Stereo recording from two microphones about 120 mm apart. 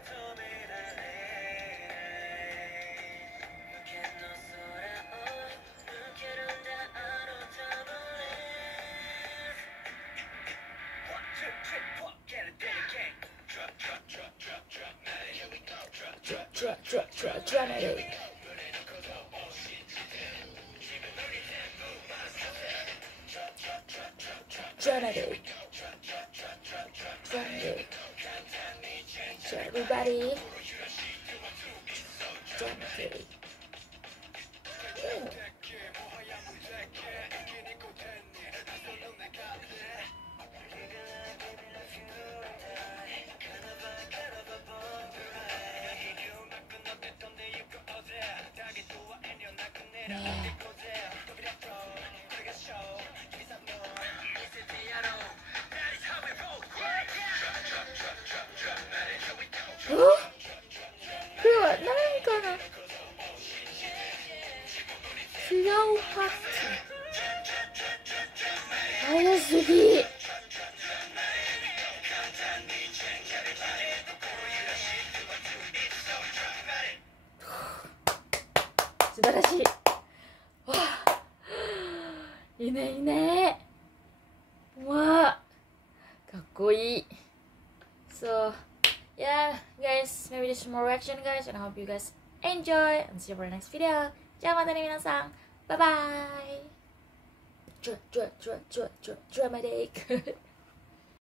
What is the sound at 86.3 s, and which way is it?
Speech, centre (ahead or behind).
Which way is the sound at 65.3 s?
5° right (ahead or behind).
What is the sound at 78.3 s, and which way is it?
Clapping, 10° left (ahead or behind).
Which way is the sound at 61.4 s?
Centre (ahead or behind).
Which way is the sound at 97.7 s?
Centre (ahead or behind).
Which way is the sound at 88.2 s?
Centre (ahead or behind).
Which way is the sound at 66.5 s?
5° left (ahead or behind).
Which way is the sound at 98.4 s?
Centre (ahead or behind).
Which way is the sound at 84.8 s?
Centre (ahead or behind).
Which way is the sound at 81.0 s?
Centre (ahead or behind).